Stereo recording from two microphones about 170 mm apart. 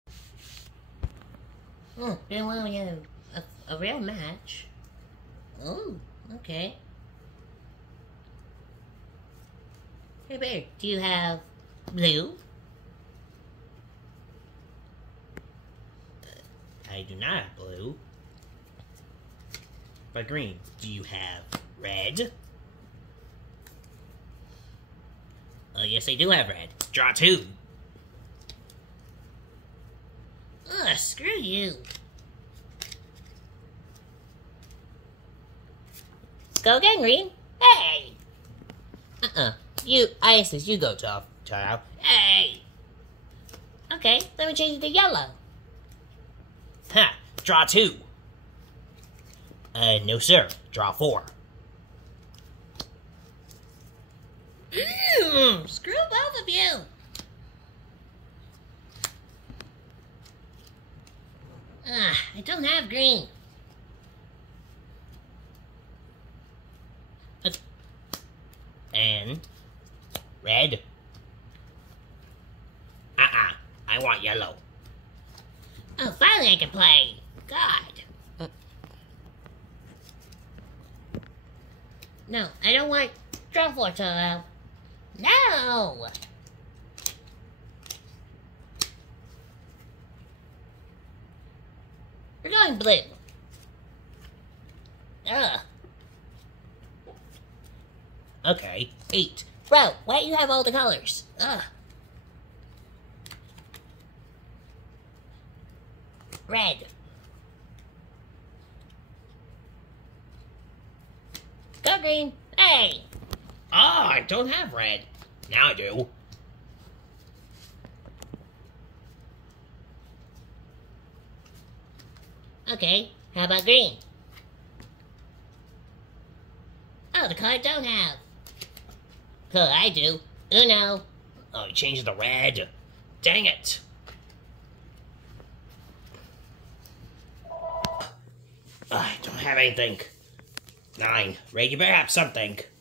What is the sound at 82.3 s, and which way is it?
Speech, 45° left (ahead or behind).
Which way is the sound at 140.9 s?
55° left (ahead or behind).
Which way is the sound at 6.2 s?
55° left (ahead or behind).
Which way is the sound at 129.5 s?
45° left (ahead or behind).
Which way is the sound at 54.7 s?
40° left (ahead or behind).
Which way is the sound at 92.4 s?
40° left (ahead or behind).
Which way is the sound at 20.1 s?
50° left (ahead or behind).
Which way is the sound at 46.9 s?
40° left (ahead or behind).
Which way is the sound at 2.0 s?
45° left (ahead or behind).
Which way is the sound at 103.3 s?
35° left (ahead or behind).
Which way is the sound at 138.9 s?
40° left (ahead or behind).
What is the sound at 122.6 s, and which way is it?
A woman's voice, 45° left (ahead or behind).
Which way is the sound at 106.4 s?
35° left (ahead or behind).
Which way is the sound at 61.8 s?
50° left (ahead or behind).